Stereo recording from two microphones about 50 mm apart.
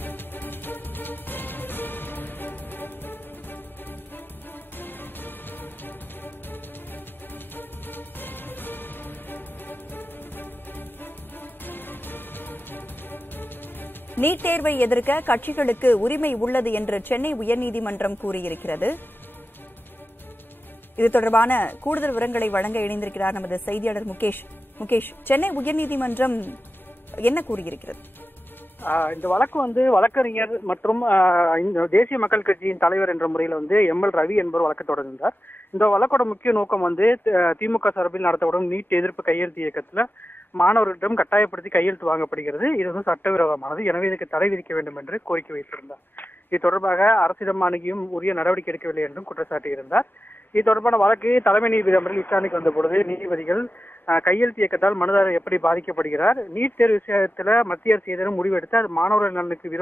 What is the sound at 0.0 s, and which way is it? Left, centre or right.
Music, left.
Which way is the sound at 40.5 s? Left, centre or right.
Left.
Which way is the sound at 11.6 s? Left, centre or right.
Left.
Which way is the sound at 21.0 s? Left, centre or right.
Left.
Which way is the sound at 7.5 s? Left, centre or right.
Left.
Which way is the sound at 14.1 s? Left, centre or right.
Left.